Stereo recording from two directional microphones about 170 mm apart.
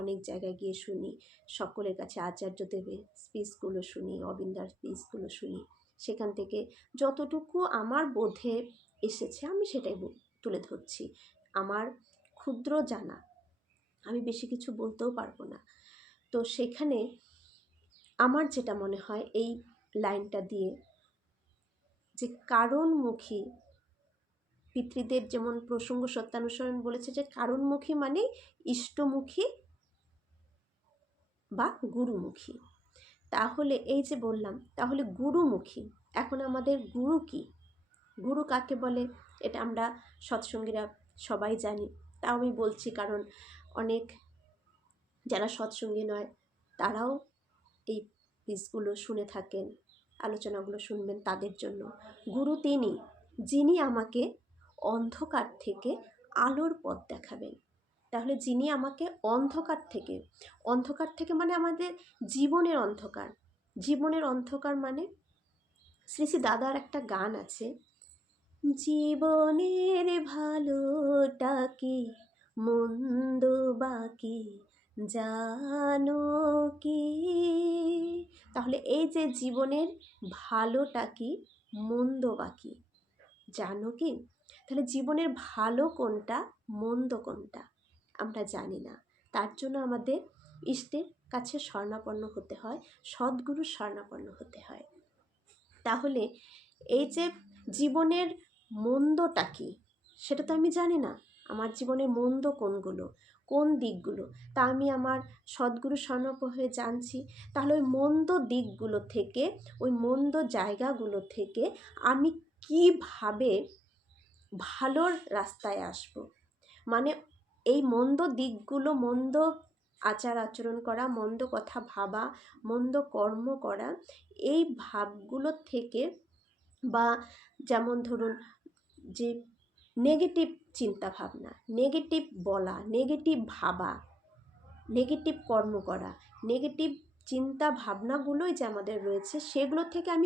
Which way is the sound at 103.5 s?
5° right (ahead or behind).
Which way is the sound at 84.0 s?
5° right (ahead or behind).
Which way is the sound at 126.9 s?
5° right (ahead or behind).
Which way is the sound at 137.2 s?
5° right (ahead or behind).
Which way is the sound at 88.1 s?
5° right (ahead or behind).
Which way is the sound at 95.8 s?
5° right (ahead or behind).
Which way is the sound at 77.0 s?
Centre (ahead or behind).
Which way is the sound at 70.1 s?
5° right (ahead or behind).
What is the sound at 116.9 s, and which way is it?
A woman's voice, centre (ahead or behind).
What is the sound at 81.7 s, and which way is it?
Female singing, 10° right (ahead or behind).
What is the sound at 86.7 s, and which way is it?
Female singing, 10° right (ahead or behind).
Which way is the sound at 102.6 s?
20° right (ahead or behind).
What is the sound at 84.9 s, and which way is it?
Speech, 5° right (ahead or behind).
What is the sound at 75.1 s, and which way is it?
Female singing, 5° right (ahead or behind).